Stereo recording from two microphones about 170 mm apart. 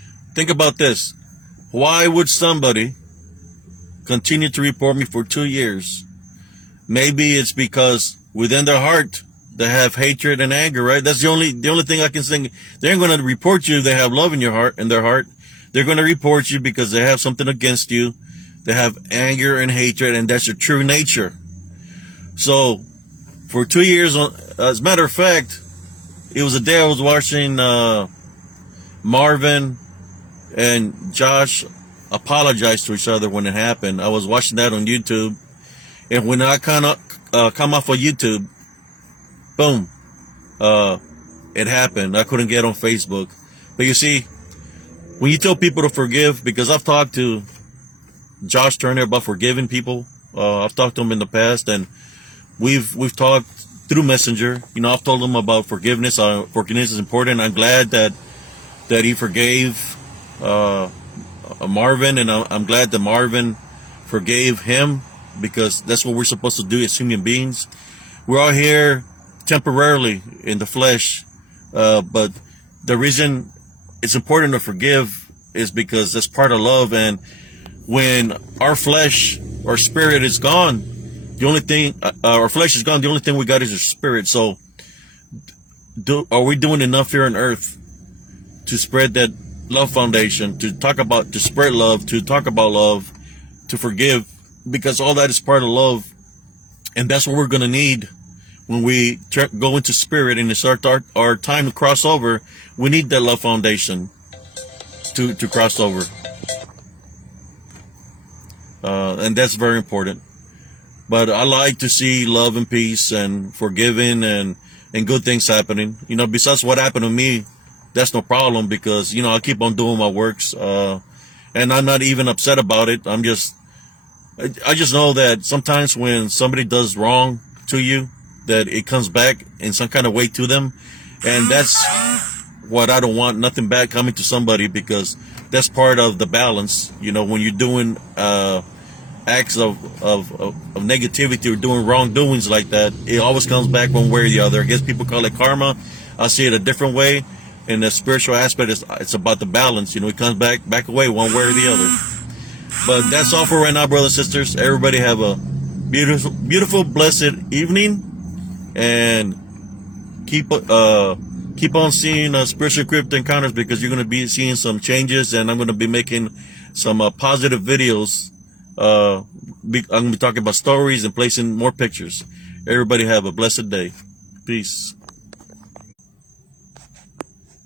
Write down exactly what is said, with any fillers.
Think about this. Why would somebody continue to report me for two years? Maybe it's because within their heart they have hatred and anger, right? That's the only the only thing I can think. They ain't going to report you if they have love in your heart, in their heart. They're going to report you because they have something against you. They have anger and hatred, and that's your true nature. So, for two years, as a matter of fact, it was a day I was watching uh, Marvin and Josh apologize to each other when it happened. I was watching that on YouTube, and when I kind of uh, come off of YouTube, boom, uh, it happened. I couldn't get on Facebook. But you see, when you tell people to forgive, because I've talked to Josh Turner about forgiving people. Uh, I've talked to him in the past, and we've we've talked through Messenger. You know, I've told him about forgiveness. Uh, forgiveness is important. I'm glad that that he forgave uh, Marvin, and I'm glad that Marvin forgave him, because that's what we're supposed to do as human beings. We're all here temporarily in the flesh, uh, but the reason it's important to forgive is because that's part of love. And when our flesh or spirit is gone, the only thing uh, our flesh is gone, the only thing we got is our spirit. So do, are we doing enough here on earth to spread that love foundation, to talk about, to spread love, to talk about love, to forgive? Because all that is part of love, and that's what we're going to need when we go into spirit and it's our, our, our time to cross over. We need that love foundation to, to cross over. Uh, and that's very important. But I like to see love and peace and forgiving and, and good things happening. You know, besides what happened to me, that's no problem, because, you know, I keep on doing my works. Uh, and I'm not even upset about it. I'm just, I, I just know that sometimes when somebody does wrong to you, that it comes back in some kind of way to them. And that's what I don't want, nothing bad coming to somebody, because that's part of the balance. You know, when you're doing uh, acts of, of, of, of negativity or doing wrongdoings like that, it always comes back one way or the other. I guess people call it karma. I see it a different way. In the spiritual aspect, it's, it's about the balance. You know, it comes back back away one way or the other. But that's all for right now, brothers and sisters. Everybody have a beautiful, beautiful, blessed evening. And keep uh keep on seeing uh, spiritual crypto encounters, because you're going to be seeing some changes, and I'm going to be making some uh, positive videos. Uh, be, I'm going to be talking about stories and placing more pictures. Everybody have a blessed day. Peace.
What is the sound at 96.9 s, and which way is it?
Speech, centre (ahead or behind).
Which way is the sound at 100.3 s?
5° right (ahead or behind).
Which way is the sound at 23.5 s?
Centre (ahead or behind).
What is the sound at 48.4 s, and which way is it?
A man's voice, 5° right (ahead or behind).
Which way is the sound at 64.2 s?
5° right (ahead or behind).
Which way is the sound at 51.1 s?
Centre (ahead or behind).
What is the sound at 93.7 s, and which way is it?
Speech, centre (ahead or behind).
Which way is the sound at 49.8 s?
25° left (ahead or behind).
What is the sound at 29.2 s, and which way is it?
A man's voice, centre (ahead or behind).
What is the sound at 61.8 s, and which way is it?
A man's voice, centre (ahead or behind).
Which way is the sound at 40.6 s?
Centre (ahead or behind).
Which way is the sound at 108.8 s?
10° right (ahead or behind).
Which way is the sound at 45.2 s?
Centre (ahead or behind).